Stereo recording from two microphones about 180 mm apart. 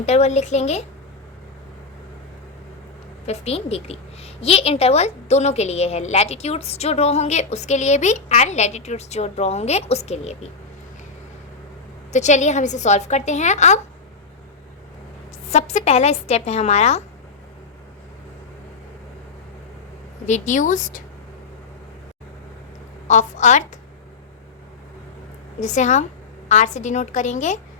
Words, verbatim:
Interval लिख लेंगे fifteen degree. ये इंटरवल दोनों के लिए है, लैटिट्यूड्स जो ड्रॉ होंगे उसके लिए भी एंड लैटिट्यूड्स जो ड्रॉ होंगे उसके लिए भी। तो चलिए हम इसे सॉल्व करते हैं। अब सबसे पहला स्टेप है हमारा रिड्यूस्ड ऑफ अर्थ, जिसे हम आर से डिनोट करेंगे।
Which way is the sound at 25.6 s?
40° left (ahead or behind).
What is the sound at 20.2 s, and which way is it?
A woman's voice, 45° left (ahead or behind).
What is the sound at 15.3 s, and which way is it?
A woman's voice, 40° left (ahead or behind).